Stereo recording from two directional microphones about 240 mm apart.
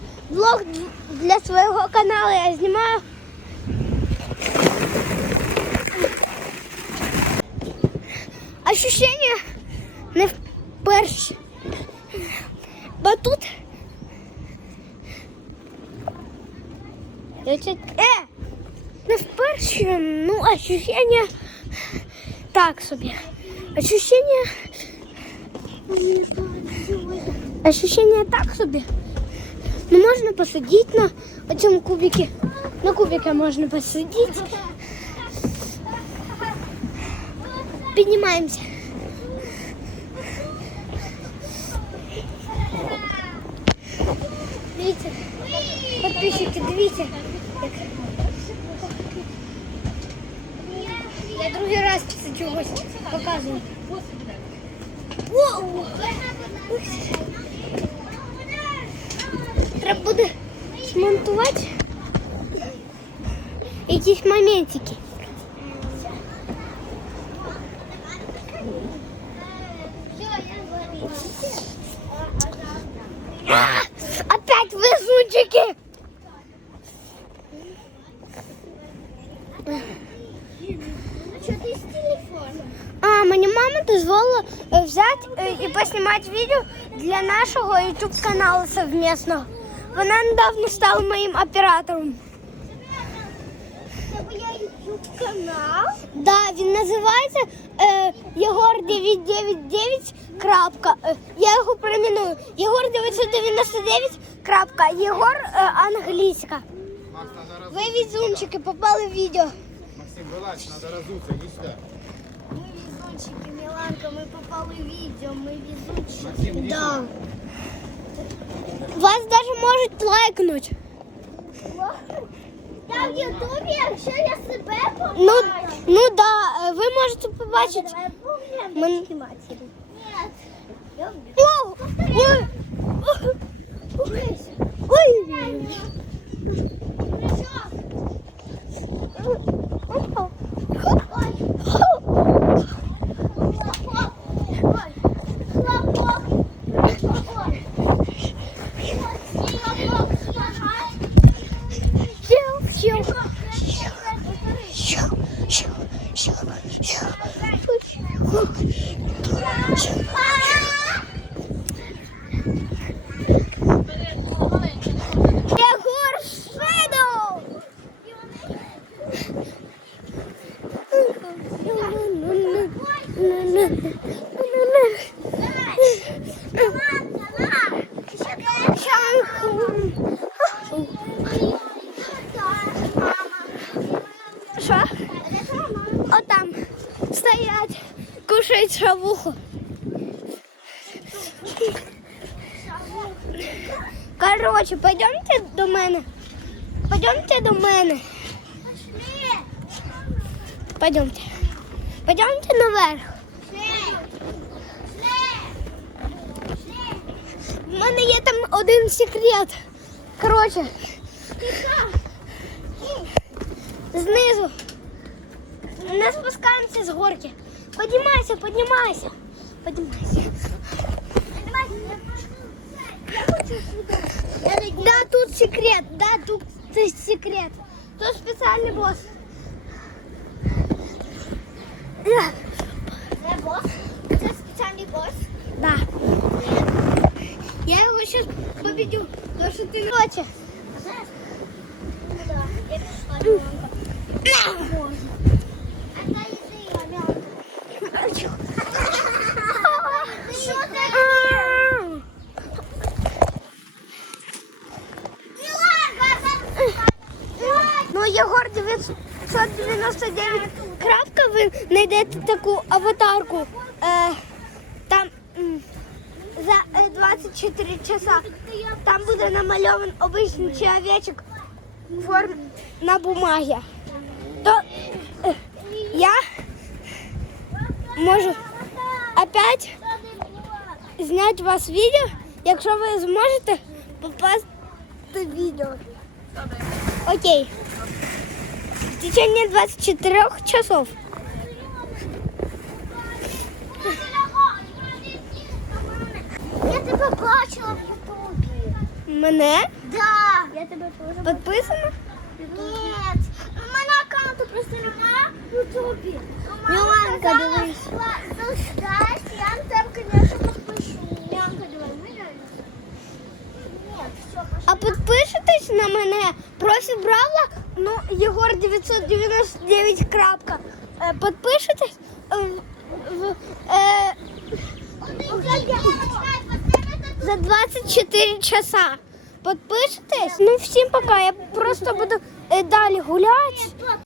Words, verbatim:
Влог для свого каналу я знімаю. Ощущення не вперше. Бо тут... Е! Не вперше, ну, ощущення так собі. Ощущення... Ощущення так собі. Ну, можна посидіти на цьому кубике. На кубике можна посидіти. Піднімаємося. Дивіться, підписчики, дивіться. Я другий раз це чогось показую. Воу! Треба буде смонтувати якісь моментики. Опять везунчики! Что ты с телефоном? А, мені мама дозволила взяти і поснімати відео для нашого ютуб каналу совместного. Вона недавно стала моїм оператором. Це я ютуб канал? Да, він називається е, Єгор дев'ять дев'ять дев'ять. Крапка. Я його перейменую. Єгор дев'ятсот дев'яносто дев'ять. Крапка. Єгор е, англійська. Ви везунчики попали в відео. Максим, вилазь, треба розуться, іди сюди. Ми везунчики, Міланка, ми попали в відео, ми везунчики. Максим, да. Вас даже можуть лайкнуть. Я в ютубі, якщо я себе побачу. Ну, ну да, ви можете побачити. Давай помню, Мен... матері. Нет. О, ой. Ой. Що? Отам стоять, кушають шавуху. Короче, пойдемте до мене. Пойдемте до мене. Пойдемте. Пойдемте наверх. У мене є там один секрет. Короче. Знизу. Не спускаємося з горки. Піднімайся, піднімайся. Піднімайся. Да, тут секрет. Да, тут секрет. Тут спеціальний босс. Це босс? Це спеціальний босс? Да. Я його зараз победю. Тому що ти ночі. Я пішла. Що ти? Ну, Єгор дев'ятсот дев'яносто дев'ять крапка, ви знайдете таку аватарку. Е, там м, за е, двадцять чотири часа. Там буде намальований обичний чоловічок в формі на бумагі. То е, я можу опять зняти вас відео, якщо ви зможете попасти в відео. Окей. В течение двадцати чотирьох часов. Я тебе бачила в Ютубі. Мене? Да. Я тебе теж. Підписана? Ні. У мене аккаунту просто немає в Ютубі. Міланка, дивись. Залишайся, я на тебе, звісно, підпишу. Міланка, дивись, ми реально. А підпишитесь на мене, профі Бравла, ну, Єгор дев'ятсот дев'яносто дев'ять крапка. Е, підпишитесь в, в, е, за двадцять чотири часа. Підпишитесь? Ну, всім пока, я просто буду е, далі гуляти.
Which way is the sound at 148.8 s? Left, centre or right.
Centre.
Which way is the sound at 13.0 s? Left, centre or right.
Centre.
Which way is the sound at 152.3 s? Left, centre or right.
Centre.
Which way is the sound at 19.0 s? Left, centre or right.
Centre.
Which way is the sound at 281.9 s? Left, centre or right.
Left.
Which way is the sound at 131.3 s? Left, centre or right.
Centre.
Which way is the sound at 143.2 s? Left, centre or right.
Centre.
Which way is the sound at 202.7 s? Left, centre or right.
Centre.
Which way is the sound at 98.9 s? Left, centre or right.
Centre.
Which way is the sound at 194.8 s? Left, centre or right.
Left.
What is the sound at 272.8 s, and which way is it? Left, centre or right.
Speech, left.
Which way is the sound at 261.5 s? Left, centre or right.
Centre.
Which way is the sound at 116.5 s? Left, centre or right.
Centre.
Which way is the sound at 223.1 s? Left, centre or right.
Left.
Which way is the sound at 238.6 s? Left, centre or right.
Left.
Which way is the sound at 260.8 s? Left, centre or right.
Left.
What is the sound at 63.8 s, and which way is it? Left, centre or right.
Speech, centre.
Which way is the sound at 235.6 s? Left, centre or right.
Left.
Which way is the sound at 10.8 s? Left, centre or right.
Centre.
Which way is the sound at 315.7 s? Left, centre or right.
Left.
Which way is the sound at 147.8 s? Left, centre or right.
Centre.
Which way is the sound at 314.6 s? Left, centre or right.
Left.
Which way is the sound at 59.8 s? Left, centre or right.
Centre.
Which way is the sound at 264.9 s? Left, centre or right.
Left.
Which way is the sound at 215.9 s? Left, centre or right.
Left.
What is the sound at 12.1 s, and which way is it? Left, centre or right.
Wheeze, centre.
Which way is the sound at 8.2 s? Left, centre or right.
Centre.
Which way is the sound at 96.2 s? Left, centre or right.
Centre.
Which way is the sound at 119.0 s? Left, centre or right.
Centre.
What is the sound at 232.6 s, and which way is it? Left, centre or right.
Run, centre.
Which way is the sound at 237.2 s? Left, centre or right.
Left.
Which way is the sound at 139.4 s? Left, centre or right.
Centre.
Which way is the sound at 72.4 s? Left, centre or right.
Centre.